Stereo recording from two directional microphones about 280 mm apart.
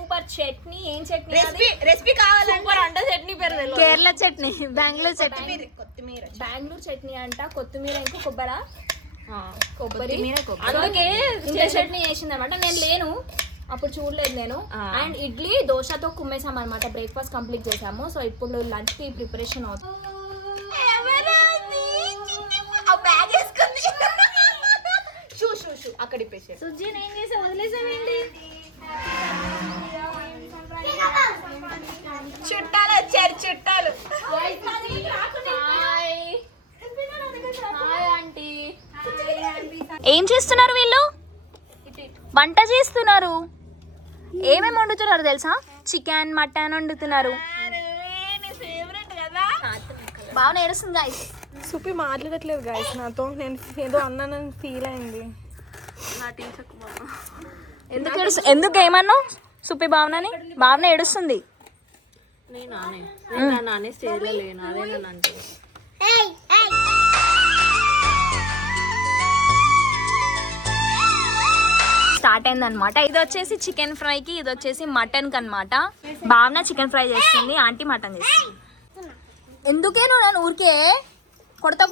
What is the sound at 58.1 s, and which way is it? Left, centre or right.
A woman's voice, centre.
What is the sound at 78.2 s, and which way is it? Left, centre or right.
Speech, left.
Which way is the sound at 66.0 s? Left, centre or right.
Right.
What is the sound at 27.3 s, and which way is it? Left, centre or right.
A woman's voice, left.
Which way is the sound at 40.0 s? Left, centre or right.
Centre.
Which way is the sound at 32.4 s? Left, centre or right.
Right.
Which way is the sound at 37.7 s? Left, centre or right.
Right.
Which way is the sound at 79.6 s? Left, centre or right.
Centre.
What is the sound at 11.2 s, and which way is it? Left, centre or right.
A woman's voice, centre.